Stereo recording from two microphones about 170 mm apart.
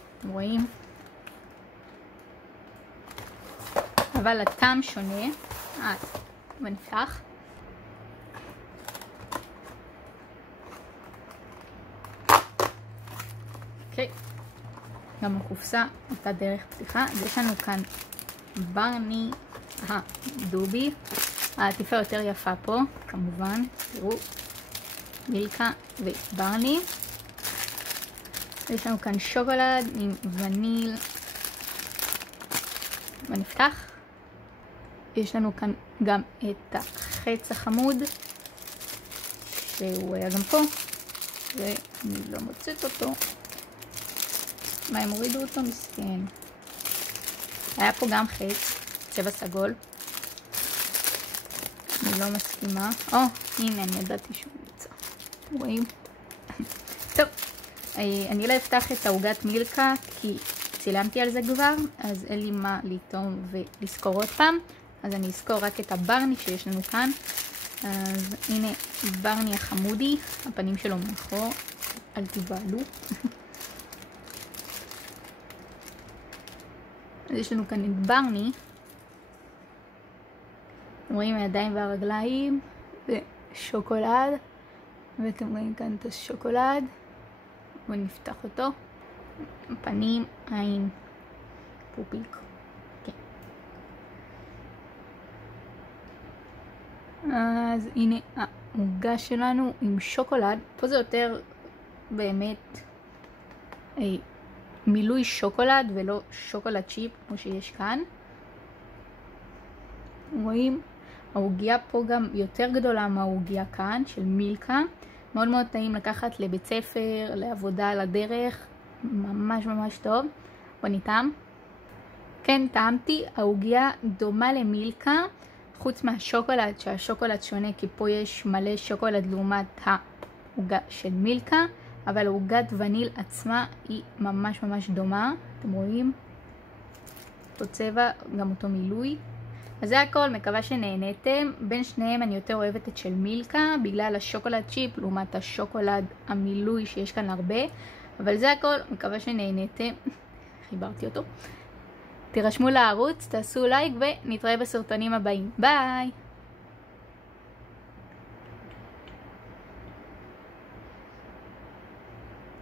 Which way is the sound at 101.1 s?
15° left (ahead or behind).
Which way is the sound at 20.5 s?
10° left (ahead or behind).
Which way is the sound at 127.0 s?
20° left (ahead or behind).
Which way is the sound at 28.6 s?
10° left (ahead or behind).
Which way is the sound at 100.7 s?
25° left (ahead or behind).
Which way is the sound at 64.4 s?
5° right (ahead or behind).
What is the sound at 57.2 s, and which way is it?
A woman's voice, 15° left (ahead or behind).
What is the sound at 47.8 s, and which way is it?
A woman's voice, 5° left (ahead or behind).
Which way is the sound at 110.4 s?
5° left (ahead or behind).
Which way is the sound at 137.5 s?
10° left (ahead or behind).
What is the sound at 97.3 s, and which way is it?
Speech, centre (ahead or behind).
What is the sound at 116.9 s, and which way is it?
A woman's voice, 20° left (ahead or behind).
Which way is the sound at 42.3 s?
10° left (ahead or behind).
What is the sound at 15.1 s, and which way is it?
Speech, 10° left (ahead or behind).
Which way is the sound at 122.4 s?
10° left (ahead or behind).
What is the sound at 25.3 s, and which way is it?
Speech, 5° left (ahead or behind).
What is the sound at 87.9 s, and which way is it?
A woman's voice, centre (ahead or behind).